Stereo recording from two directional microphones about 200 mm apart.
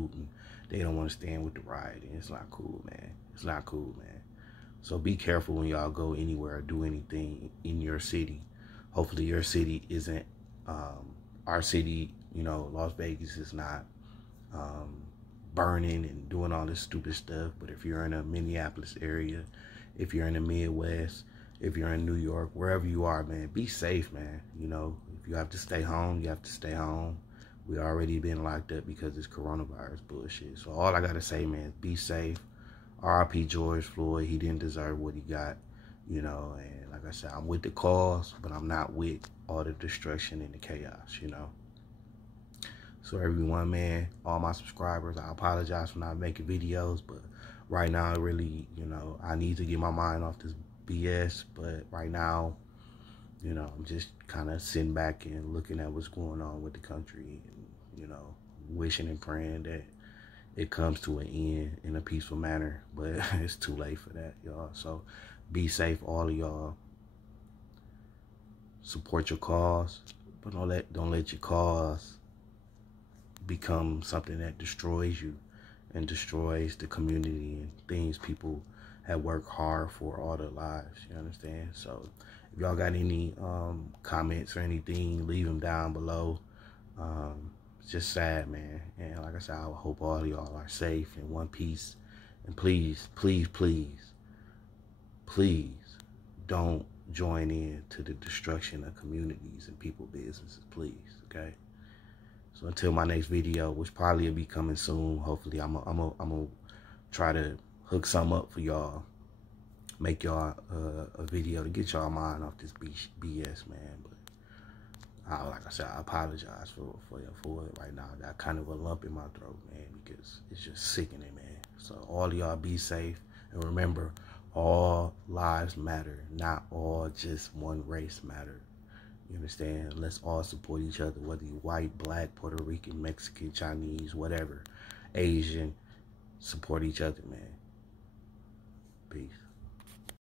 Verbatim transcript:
they don't want to stand with the riot. And it's not cool, man. It's not cool, man. So be careful when y'all go anywhere or do anything in your city. Hopefully your city isn't, um, our city, you know, Las Vegas is not um, burning and doing all this stupid stuff. But if you're in a Minneapolis area, if you're in the Midwest, if you're in New York, wherever you are, man, be safe, man. You know, if you have to stay home, you have to stay home. We already been locked up because of this coronavirus bullshit. So all I got to say, man, be safe. R I P George Floyd. He didn't deserve what he got, you know. And like I said, I'm with the cause, but I'm not with all the destruction and the chaos, you know. So everyone, man, all my subscribers, I apologize for not making videos, but right now, really, you know, I need to get my mind off this B S. But right now, you know, I'm just kind of sitting back and looking at what's going on with the country and, you know, wishing and praying that it comes to an end in a peaceful manner. But it's too late for that, y'all. So be safe, all of y'all. Support your cause, but don't let, don't let your cause become something that destroys you and destroys the community and things people have worked hard for all their lives. You understand? So if y'all got any um, comments or anything, leave them down below. Um, it's just sad, man. And like I said, I hope all of y'all are safe in one piece. And please, please, please, please don't join in to the destruction of communities and people businesses, please, okay? So until my next video, which probably will be coming soon, hopefully I'm going I'm I'm to try to hook some up for y'all, make y'all uh, a video to get y'all mind off this B S, man. But I, like I said, I apologize for, for, for it right now. I got kind of a lump in my throat, man, because it's just sickening, man. So all of y'all be safe. And remember, all lives matter, not all just one race matter. You understand? Let's all support each other, whether you're white, black, Puerto Rican, Mexican, Chinese, whatever, Asian. Support each other, man. Peace.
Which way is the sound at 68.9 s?
5° left (ahead or behind).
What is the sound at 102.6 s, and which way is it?
Speech, 10° left (ahead or behind).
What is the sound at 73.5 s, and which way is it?
Speech, 5° left (ahead or behind).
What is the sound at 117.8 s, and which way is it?
Speech, 10° left (ahead or behind).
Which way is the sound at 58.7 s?
10° left (ahead or behind).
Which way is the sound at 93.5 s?
5° left (ahead or behind).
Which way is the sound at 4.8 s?
10° left (ahead or behind).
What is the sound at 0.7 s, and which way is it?
Speech, 10° left (ahead or behind).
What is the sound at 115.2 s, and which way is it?
Speech, 10° left (ahead or behind).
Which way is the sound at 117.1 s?
20° left (ahead or behind).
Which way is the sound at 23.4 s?
5° left (ahead or behind).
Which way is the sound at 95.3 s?
10° left (ahead or behind).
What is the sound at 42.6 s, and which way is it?
Speech, 10° left (ahead or behind).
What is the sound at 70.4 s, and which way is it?
Speech, 5° left (ahead or behind).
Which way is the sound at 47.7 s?
10° left (ahead or behind).